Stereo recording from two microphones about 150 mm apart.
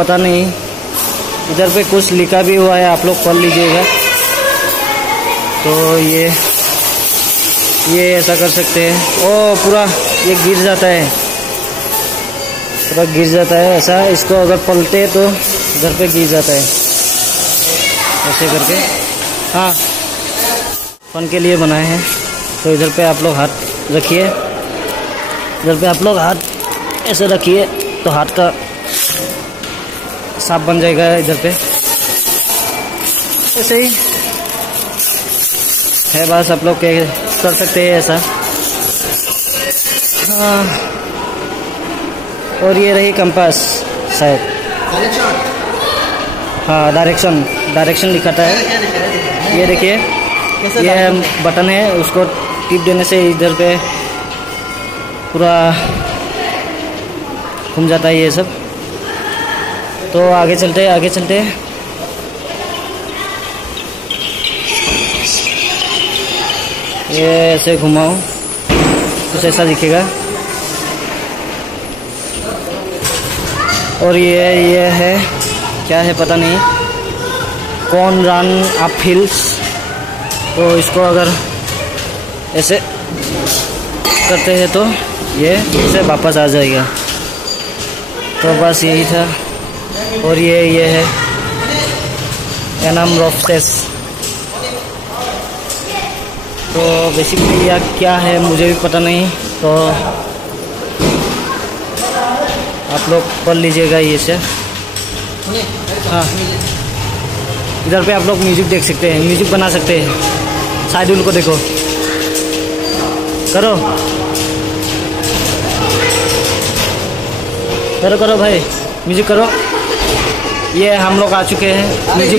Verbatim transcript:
पता नहीं, इधर पे कुछ लिखा भी हुआ है, आप लोग पढ़ लीजिएगा। तो ये ये ऐसा कर सकते हैं। ओ पूरा ये गिर जाता है, पूरा गिर जाता है ऐसा। इसको अगर पलटे तो इधर पे गिर जाता है ऐसे करके। हाँ, फन के लिए बनाए हैं। तो इधर पे आप लोग हाथ रखिए, इधर पे आप लोग हाथ ऐसे रखिए तो हाथ का साफ बन जाएगा। इधर पे ऐसे ही है, बस आप लोग कर सकते हैं ऐसा। हाँ, और ये रही कंपास शायद। हाँ, डायरेक्शन डायरेक्शन लिखाता है। ये देखिए, ये बटन है, उसको टिप देने से इधर पे पूरा घूम जाता है ये सब। तो आगे चलते हैं, आगे चलते हैं। ये ऐसे घुमाओ कुछ ऐसा दिखेगा। और ये ये है, क्या है पता नहीं, कौन रन अप हिल्स। तो इसको अगर ऐसे करते हैं तो ये ऐसे वापस आ जाएगा। तो बस यही था। और ये ये है एनाम रॉफ्टेस। तो बेसिकली यह क्या है मुझे भी पता नहीं, तो आप लोग पढ़ लीजिएगा ये से। हाँ, इधर पे आप लोग म्यूजिक देख सकते हैं, म्यूजिक बना सकते हैं। साइडुल को देखो, करो करो करो भाई, म्यूजिक करो। ये हम लोग आ चुके हैं म्यूजिक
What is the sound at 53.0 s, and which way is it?
Speech, centre (ahead or behind).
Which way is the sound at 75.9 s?
20° right (ahead or behind).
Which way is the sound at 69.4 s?
10° right (ahead or behind).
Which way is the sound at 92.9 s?
Centre (ahead or behind).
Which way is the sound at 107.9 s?
10° right (ahead or behind).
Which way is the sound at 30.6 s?
5° right (ahead or behind).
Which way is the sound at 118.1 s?
10° left (ahead or behind).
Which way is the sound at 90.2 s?
5° right (ahead or behind).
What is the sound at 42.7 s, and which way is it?
Speech, 20° right (ahead or behind).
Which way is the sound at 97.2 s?
5° right (ahead or behind).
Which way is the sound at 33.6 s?
20° right (ahead or behind).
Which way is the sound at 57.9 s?
5° right (ahead or behind).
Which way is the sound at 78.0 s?
5° right (ahead or behind).